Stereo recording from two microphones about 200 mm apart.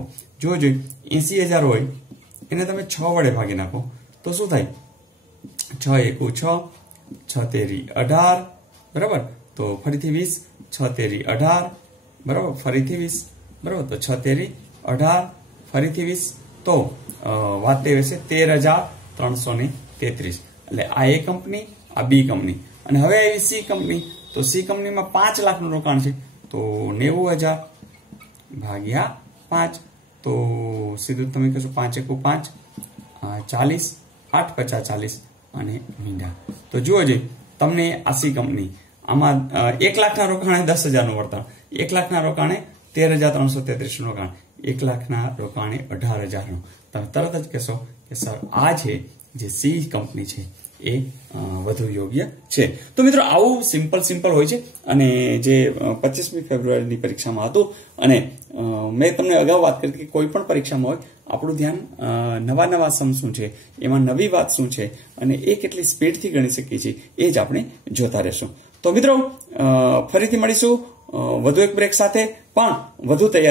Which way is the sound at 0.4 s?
55° right (ahead or behind).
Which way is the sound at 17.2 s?
55° right (ahead or behind).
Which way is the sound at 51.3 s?
50° right (ahead or behind).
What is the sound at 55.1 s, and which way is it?
Speech, 45° right (ahead or behind).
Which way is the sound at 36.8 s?
55° right (ahead or behind).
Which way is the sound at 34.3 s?
55° right (ahead or behind).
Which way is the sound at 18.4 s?
55° right (ahead or behind).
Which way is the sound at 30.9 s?
55° right (ahead or behind).